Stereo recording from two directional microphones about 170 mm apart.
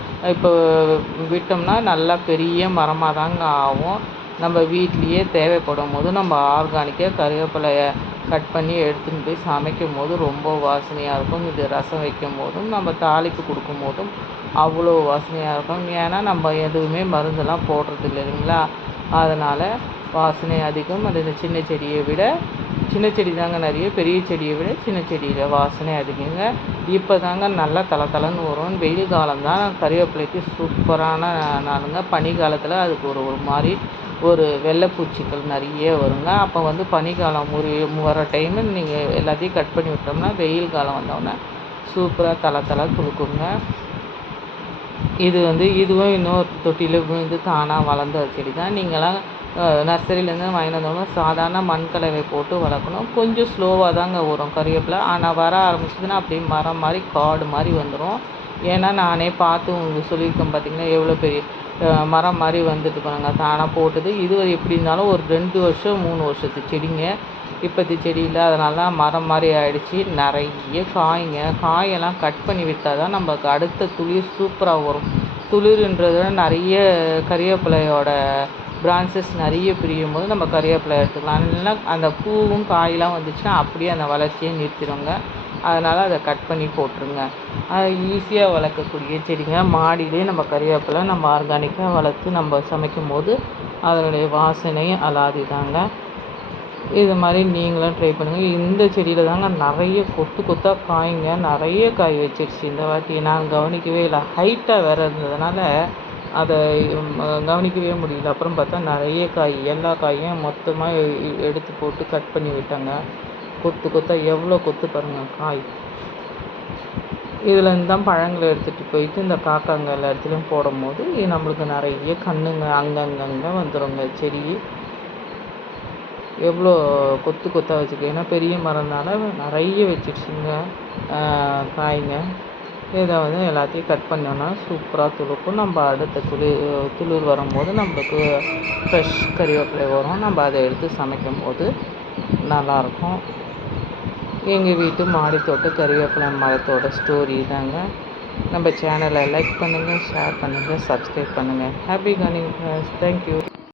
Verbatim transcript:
இப்போ விட்டோம்னா நல்லா பெரிய மரமாக தாங்க ஆகும். நம்ம வீட்லேயே தேவைப்படும் போது நம்ம ஆர்கானிக்காக கருவேப்பிலையை கட் பண்ணி எடுத்துன்னு போய் சமைக்கும் போது ரொம்ப வாசனையாக இருக்கும். இது ரசம் வைக்கும் போதும் நம்ம தாளிப்பு கொடுக்கும் போதும் அவ்வளோ வாசனையாக இருக்கும். ஏன்னா நம்ம எதுவுமே மருந்தெல்லாம் போடுறது இல்லை இல்லைங்களா, அதனால் வாசனை அதிகம். அது இந்த சின்ன செடியை விட சின்ன செடி தாங்க நிறைய, பெரிய செடியை விட சின்ன செடியில் வாசனை அதிகங்க. இப்போ தாங்க நல்லா தலை தலைன்னு வரும். வெயில் காலம் தான் கருவேப்பிலைக்கு சூப்பரான நாளுங்க. பனி காலத்தில் அதுக்கு ஒரு ஒரு மாதிரி ஒரு வெள்ளைப்பூச்சிகள் நிறைய வருங்க. அப்போ வந்து பனிக்காலம் ஒரு வர டைமு நீங்கள் எல்லாத்தையும் கட் பண்ணி விட்டோம்னா வெயில் காலம் வந்தோடனே சூப்பராக தலை தலை கொடுக்குங்க. இது வந்து இதுவும் இன்னொரு தொட்டியில் விழுந்து தானாக வளர்ந்த செடி தான். நீங்களாம் நர்சரியிலேருந்து வாங்கிட்டு வந்தோம்னா சாதாரண மண்கலவை போட்டு வளர்க்கணும். கொஞ்சம் ஸ்லோவாக தாங்க வரும் கருவேப்பிலை. ஆனால் வர ஆரம்பிச்சதுன்னா அப்படியே மரம் மாதிரி காடு மாதிரி வந்துடும். ஏன்னா நானே பார்த்து உங்களுக்கு சொல்லியிருக்கேன் பார்த்திங்கன்னா எவ்வளோ பெரிய மரம் மாதிரி வந்துட்டு போனாங்க தானாக போட்டது. இது எப்படி இருந்தாலும் ஒரு ரெண்டு வருஷம் மூணு வருஷத்து செடிங்க இப்போத்தி செடி இல்லை, அதனால தான் மரம் மாதிரி ஆகிடுச்சி. நிறைய காய்ங்க, காயெல்லாம் கட் பண்ணி விட்டால் தான் நம்மளுக்கு அடுத்த துளிர் சூப்பராக வரும். துளிர்ன்றத நிறைய கருவேப்பிலையோட பிரான்ச்சஸ் நிறைய பிரியும் போது நம்ம கருவேப்பிலை எடுத்துக்கலாம். இல்லைன்னா அந்த பூவும் காயெலாம் வந்துச்சுன்னா அப்படியே அந்த வளர்ச்சியை நிறுத்திடுங்க. அதனால் அதை கட் பண்ணி போட்டுருங்க. அது ஈஸியாக வளர்க்கக்கூடிய செடிங்க. மாடியிலே நம்ம கருவேப்பிலை நம்ம ஆர்கானிக்காக வளர்த்து நம்ம சமைக்கும் போது அதனுடைய வாசனையும் அலாதிதாங்க. இது மாதிரி நீங்களும் ட்ரை பண்ணுங்கள். இந்த செடியில் தாங்க நிறைய கொத்து கொத்தாக காய்ங்க, நிறைய காய் வச்சிருச்சு இந்த வாட்டி. நான் கவனிக்கவே இல்லை, ஹைட்டாக வேறு இருந்ததுனால அதை கவனிக்கவே முடியல. அப்புறம் பார்த்தா நிறைய காய், எல்லா காயும் மொத்தமாக எடுத்து போட்டு கட் பண்ணி விட்டாங்க. கொத்து கொத்தாக எவ்வளோ கொத்து பாருங்கள் காய். இதுலேருந்து தான் பழங்களை எடுத்துகிட்டு போயிட்டு இந்த காக்காங்க எல்லா இடத்துலையும் போடும் போது நம்மளுக்கு நிறைய கண்ணுங்க அங்கங்கங்கே வந்துடுங்க. செடி எவ்வளோ கொத்து கொத்தாக வச்சுருக்கேன். ஏன்னா பெரிய மரம்னால நிறைய வச்சிடுச்சுங்க காய்ங்க. இதை வந்து எல்லாத்தையும் கட் பண்ணோன்னா சூப்பராக துளுக்கும். நம்ம அடுத்த துளிர் துளிர் வரும்போது நம்மளுக்கு ஃப்ரெஷ் கறிவேப்பிலை வரும். நம்ம அதை எடுத்து சமைக்கும் போது நல்லாயிருக்கும். எங்கள் வீட்டு மாடித்தோட்ட கறிவேப்பிலை மரத்தோட ஸ்டோரி தாங்க. நம்ம சேனலை லைக் பண்ணுங்கள், ஷேர் பண்ணுங்கள், சப்ஸ்கிரைப் பண்ணுங்கள். Happy gardening friends. தேங்க்யூ.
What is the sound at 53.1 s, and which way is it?
Speech, 10° left (ahead or behind).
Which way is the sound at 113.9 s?
15° left (ahead or behind).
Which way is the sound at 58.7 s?
10° left (ahead or behind).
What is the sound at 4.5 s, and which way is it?
Speech, 5° left (ahead or behind).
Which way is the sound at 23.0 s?
10° left (ahead or behind).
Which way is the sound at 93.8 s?
25° left (ahead or behind).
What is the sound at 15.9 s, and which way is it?
Speech, 10° left (ahead or behind).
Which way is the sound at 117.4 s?
20° left (ahead or behind).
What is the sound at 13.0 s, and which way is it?
Speech, 5° left (ahead or behind).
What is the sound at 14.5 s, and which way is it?
Speech, 10° left (ahead or behind).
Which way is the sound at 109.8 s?
20° left (ahead or behind).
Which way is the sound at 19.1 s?
10° left (ahead or behind).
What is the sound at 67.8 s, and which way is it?
Speech, 10° left (ahead or behind).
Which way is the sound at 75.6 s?
10° left (ahead or behind).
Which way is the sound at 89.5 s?
10° left (ahead or behind).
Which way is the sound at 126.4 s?
15° left (ahead or behind).